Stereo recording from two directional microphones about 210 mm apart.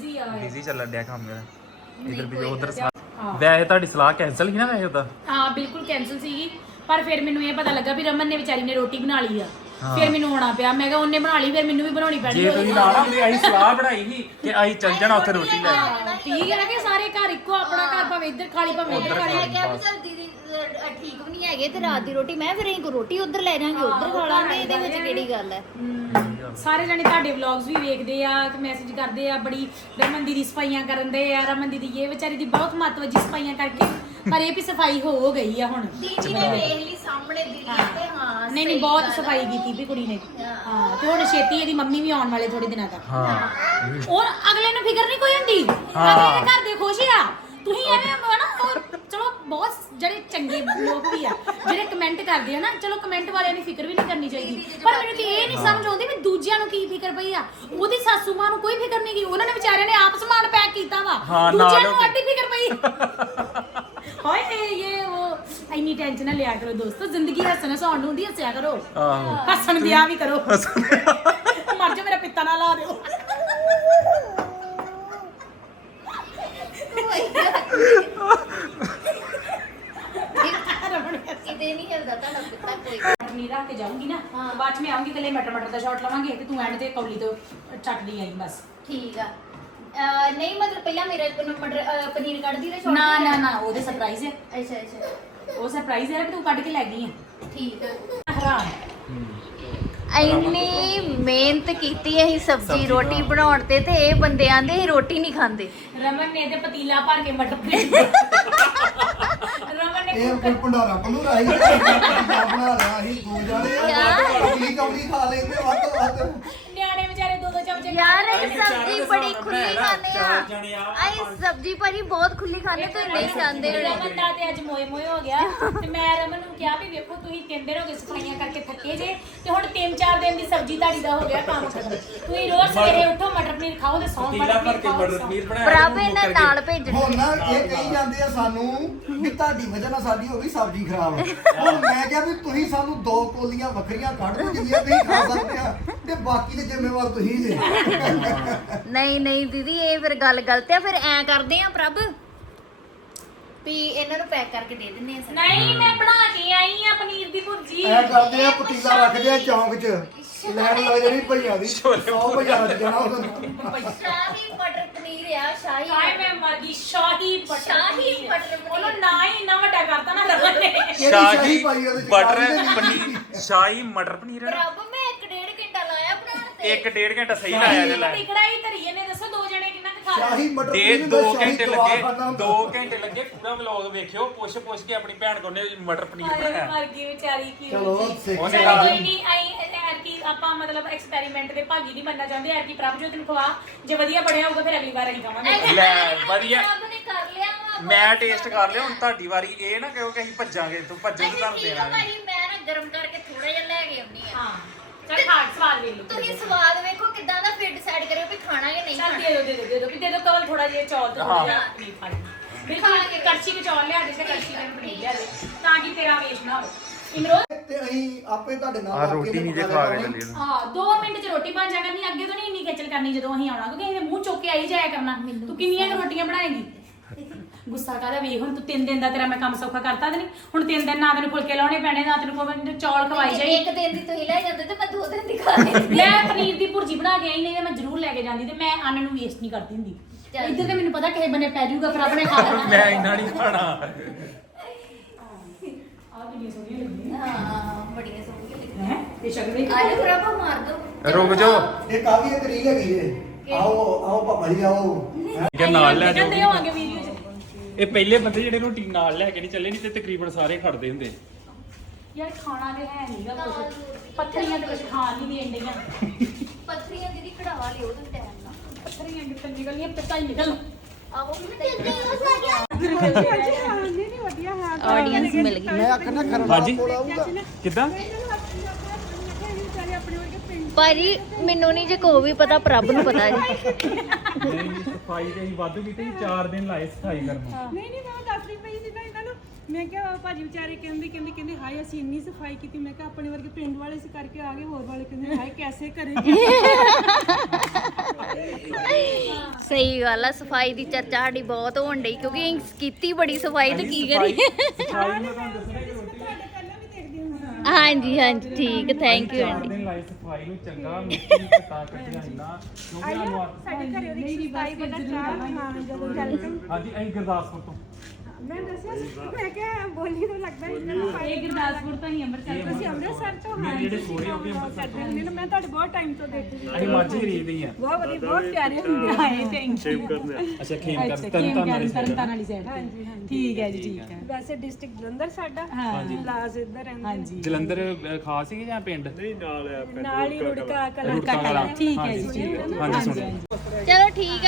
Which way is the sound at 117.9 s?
10° right (ahead or behind).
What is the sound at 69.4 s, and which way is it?
Chuckle, centre (ahead or behind).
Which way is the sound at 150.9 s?
25° right (ahead or behind).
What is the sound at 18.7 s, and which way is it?
A child's voice, 30° right (ahead or behind).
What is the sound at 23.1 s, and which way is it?
A woman's voice, centre (ahead or behind).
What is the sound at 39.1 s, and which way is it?
A woman's voice, centre (ahead or behind).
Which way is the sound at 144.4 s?
5° right (ahead or behind).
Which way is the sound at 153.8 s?
15° right (ahead or behind).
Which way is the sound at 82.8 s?
Centre (ahead or behind).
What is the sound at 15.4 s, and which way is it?
A child's voice, 25° right (ahead or behind).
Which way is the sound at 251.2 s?
15° right (ahead or behind).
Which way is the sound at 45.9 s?
Centre (ahead or behind).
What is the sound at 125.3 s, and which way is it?
A child's voice, 5° right (ahead or behind).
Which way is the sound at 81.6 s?
40° right (ahead or behind).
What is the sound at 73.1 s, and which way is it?
Snicker, 30° right (ahead or behind).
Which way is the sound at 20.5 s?
30° right (ahead or behind).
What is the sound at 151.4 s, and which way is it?
A woman's voice, 50° right (ahead or behind).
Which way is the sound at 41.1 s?
Centre (ahead or behind).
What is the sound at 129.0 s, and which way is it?
A woman's voice, 5° right (ahead or behind).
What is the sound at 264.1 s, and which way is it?
Speech, centre (ahead or behind).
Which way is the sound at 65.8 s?
Centre (ahead or behind).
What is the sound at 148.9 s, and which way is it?
A woman's voice, 15° right (ahead or behind).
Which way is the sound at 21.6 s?
Centre (ahead or behind).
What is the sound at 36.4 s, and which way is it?
A woman's voice, 30° right (ahead or behind).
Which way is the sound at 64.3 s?
Centre (ahead or behind).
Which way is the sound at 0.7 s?
15° right (ahead or behind).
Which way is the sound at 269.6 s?
Centre (ahead or behind).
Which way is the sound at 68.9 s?
Centre (ahead or behind).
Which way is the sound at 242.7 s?
20° right (ahead or behind).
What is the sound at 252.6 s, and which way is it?
Speech, centre (ahead or behind).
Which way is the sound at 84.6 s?
Centre (ahead or behind).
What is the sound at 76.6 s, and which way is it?
Laughter, centre (ahead or behind).